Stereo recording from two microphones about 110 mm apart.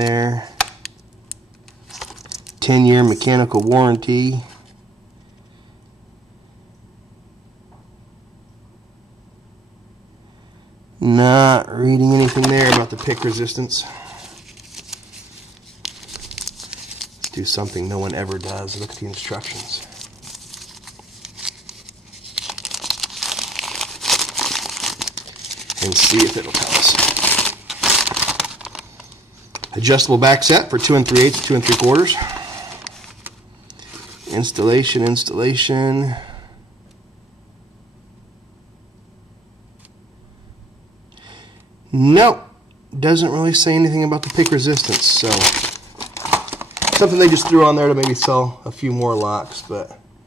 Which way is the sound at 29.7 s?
35° right (ahead or behind).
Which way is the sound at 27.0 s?
10° left (ahead or behind).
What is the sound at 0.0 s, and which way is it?
Speech, 35° right (ahead or behind).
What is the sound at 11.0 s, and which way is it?
Speech, 45° right (ahead or behind).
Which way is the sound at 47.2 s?
25° right (ahead or behind).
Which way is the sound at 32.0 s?
35° right (ahead or behind).